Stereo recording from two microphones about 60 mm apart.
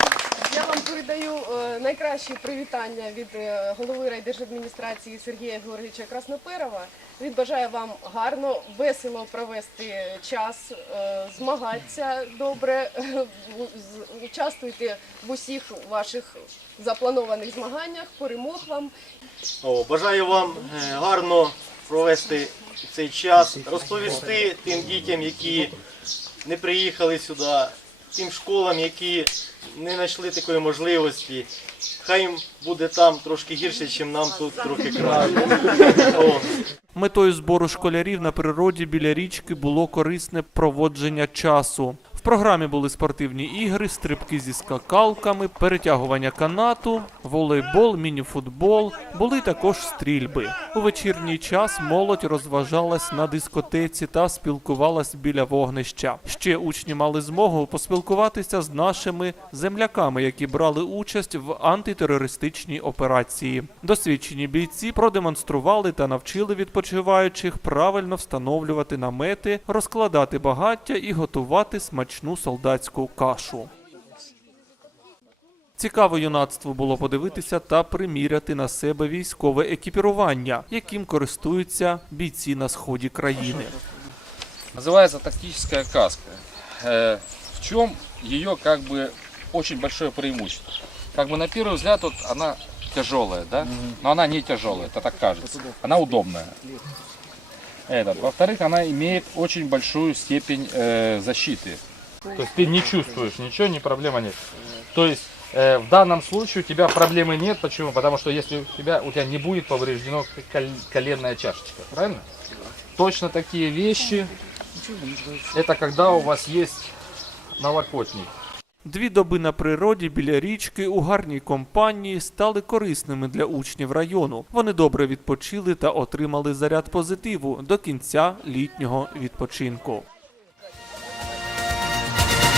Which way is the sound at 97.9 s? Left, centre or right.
Right.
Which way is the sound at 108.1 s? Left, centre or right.
Centre.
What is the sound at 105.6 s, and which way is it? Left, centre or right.
Speech, left.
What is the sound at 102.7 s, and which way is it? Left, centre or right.
Speech, left.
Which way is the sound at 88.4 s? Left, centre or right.
Centre.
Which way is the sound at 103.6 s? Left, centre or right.
Left.